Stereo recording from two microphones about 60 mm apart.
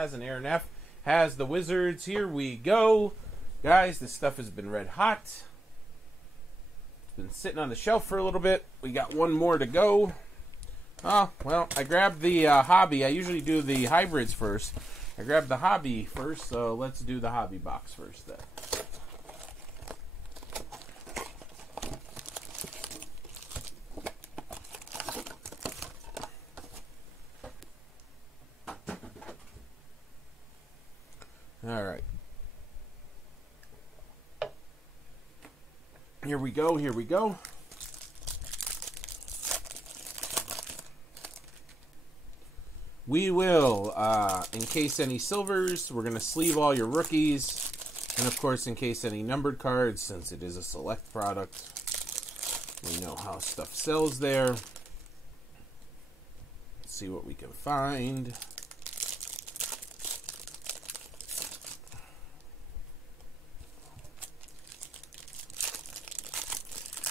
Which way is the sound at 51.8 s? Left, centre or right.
Centre.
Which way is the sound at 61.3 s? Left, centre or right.
Centre.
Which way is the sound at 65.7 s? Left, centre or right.
Centre.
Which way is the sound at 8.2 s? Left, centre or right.
Left.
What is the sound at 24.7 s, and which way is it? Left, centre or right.
Crumpling, centre.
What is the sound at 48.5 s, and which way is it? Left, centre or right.
Speech, left.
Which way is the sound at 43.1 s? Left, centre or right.
Left.